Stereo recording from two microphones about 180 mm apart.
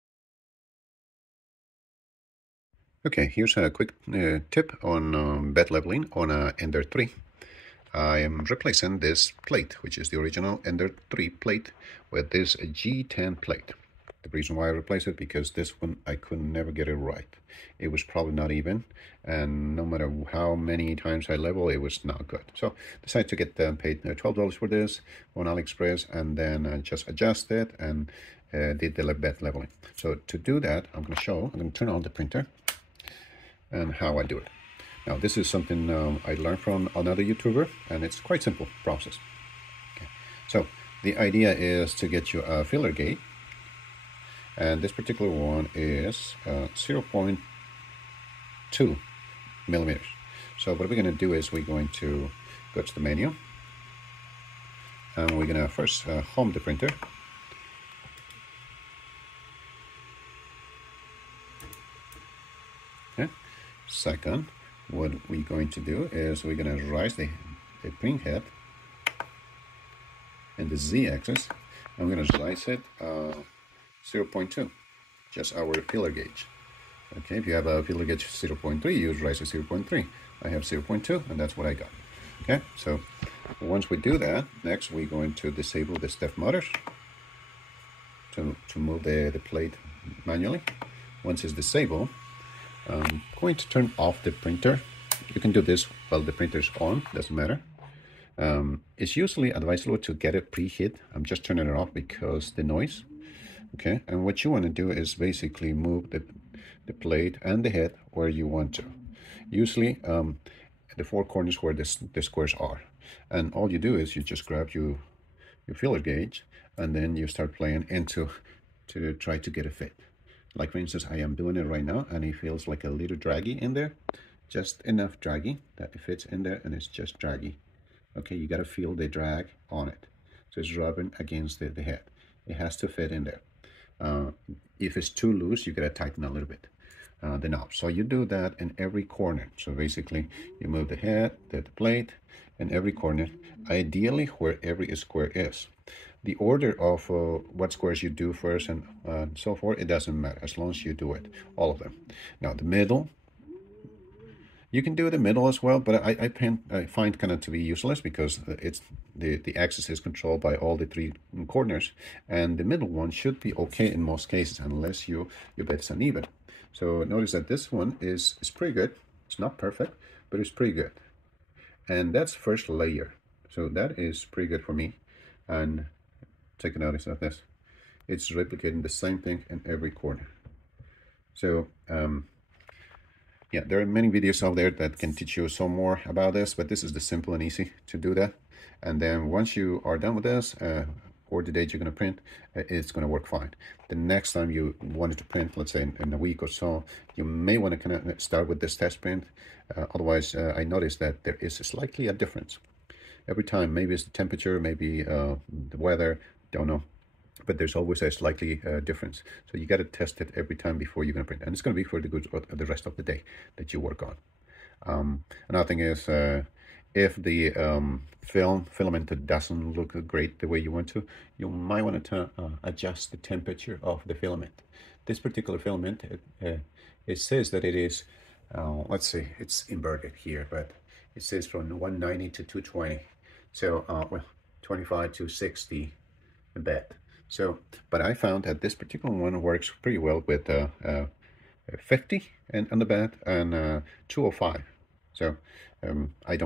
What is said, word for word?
Okay, here's a quick uh, tip on um, bed leveling on a Ender three. I am replacing this plate, which is the original Ender three plate, with this G ten plate. The reason why I replaced it, because this one I could never get it right. It was probably not even, and no matter how many times I level, it was not good. So decided to get uh, paid twelve dollars for this on AliExpress, and then uh, just adjust it and uh, did the bed leveling. So to do that, I'm going to show, I'm going to turn on the printer and how I do it. Now this is something um, I learned from another YouTuber, and it's quite simple process. Okay. So the idea is to get you a filler gate, and this particular one is uh, zero point two millimeters. So what we're going to do is we're going to go to the menu, and we're going to first uh, home the printer. Okay. Second, what we're going to do is we're going to raise the, the print head and the Z-axis, and we're going to slice it uh, zero point two, just our filler gauge. Okay, if you have a filler gauge zero point three, use raise it zero point three. I have zero point two, and that's what I got. Okay, so once we do that, next we're going to disable the step motors to, to move the, the plate manually. Once it's disabled, I'm going to turn off the printer. You can do this while the printer is on, doesn't matter. Um, it's usually advisable to get it preheat. I'm just turning it off because the noise. Okay, and what you want to do is basically move the, the plate and the head where you want to. Usually um, the four corners where the, the squares are. And all you do is you just grab your, your filler gauge, and then you start playing into to try to get it fit. Like for instance, I am doing it right now, and it feels like a little draggy in there. Just enough draggy that it fits in there, and it's just draggy. Okay, you got to feel the drag on it. So it's rubbing against the, the head. It has to fit in there. Uh, if it's too loose, you got to tighten a little bit uh, the knob. So you do that in every corner. So basically, you move the head, the, the plate, in every corner, ideally where every square is. The order of uh, what squares you do first and uh, so forth, it doesn't matter as long as you do it, all of them. Now the middle, you can do the middle as well, but I, I, pen, I find kind of to be useless because it's the, the axis is controlled by all the three corners, and the middle one should be okay in most cases unless you, your bed is uneven. So notice that this one is, is pretty good. It's not perfect, but it's pretty good. And that's first layer. So that is pretty good for me. And take a notice of this. It's replicating the same thing in every corner. So um, yeah, there are many videos out there that can teach you some more about this, but this is the simple and easy to do that. And then once you are done with this, uh, or the date you're going to print, uh, it's going to work fine. The next time you wanted to print, let's say in, in a week or so, you may want to kind of start with this test print. Uh, otherwise, uh, I noticed that there is slightly a difference every time. Maybe it's the temperature, maybe uh, the weather, don't know. But there's always a slightly uh, difference. So you got to test it every time before you're going to print. And it's going to be for the good of the rest of the day that you work on. Um, another thing is, uh, if the um, film filament doesn't look great the way you want to, you might want to uh, adjust the temperature of the filament. This particular filament, it, uh, it says that it is, uh, let's see, it's inverted here, but it says from one ninety to two twenty. So, uh, well, twenty-five to sixty in bed. So, but I found that this particular one works pretty well with uh, uh, fifty and on the bed and uh, two oh five. So, um, I don't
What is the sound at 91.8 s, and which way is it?
Speech, 5° left (ahead or behind).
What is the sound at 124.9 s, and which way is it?
Speech, 45° right (ahead or behind).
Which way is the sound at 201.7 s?
15° right (ahead or behind).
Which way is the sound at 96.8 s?
5° left (ahead or behind).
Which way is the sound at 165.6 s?
25° right (ahead or behind).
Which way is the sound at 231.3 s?
15° right (ahead or behind).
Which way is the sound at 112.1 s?
5° right (ahead or behind).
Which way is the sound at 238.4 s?
5° left (ahead or behind).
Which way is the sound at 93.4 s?
30° left (ahead or behind).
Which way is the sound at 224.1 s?
Centre (ahead or behind).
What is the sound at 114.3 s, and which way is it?
Speech, centre (ahead or behind).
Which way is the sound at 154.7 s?
5° right (ahead or behind).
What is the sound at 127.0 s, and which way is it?
Speech, 45° right (ahead or behind).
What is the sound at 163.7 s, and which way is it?
Speech, 30° right (ahead or behind).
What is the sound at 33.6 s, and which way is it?
Speech, 5° right (ahead or behind).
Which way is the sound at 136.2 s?
5° right (ahead or behind).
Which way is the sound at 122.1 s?
5° right (ahead or behind).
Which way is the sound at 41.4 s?
5° left (ahead or behind).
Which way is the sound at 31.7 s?
25° left (ahead or behind).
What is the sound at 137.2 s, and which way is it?
Speech, 15° right (ahead or behind).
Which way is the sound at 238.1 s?
10° right (ahead or behind).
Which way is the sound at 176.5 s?
10° right (ahead or behind).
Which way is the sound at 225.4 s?
5° left (ahead or behind).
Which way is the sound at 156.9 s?
10° right (ahead or behind).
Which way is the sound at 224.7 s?
5° left (ahead or behind).